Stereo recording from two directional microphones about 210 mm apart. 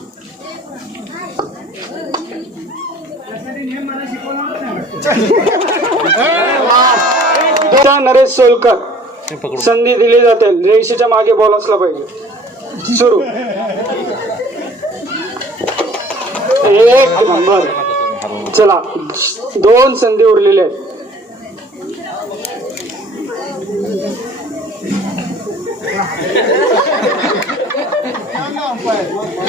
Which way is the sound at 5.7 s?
10° right (ahead or behind).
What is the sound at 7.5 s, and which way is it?
A man's voice, 20° right (ahead or behind).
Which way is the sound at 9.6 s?
15° right (ahead or behind).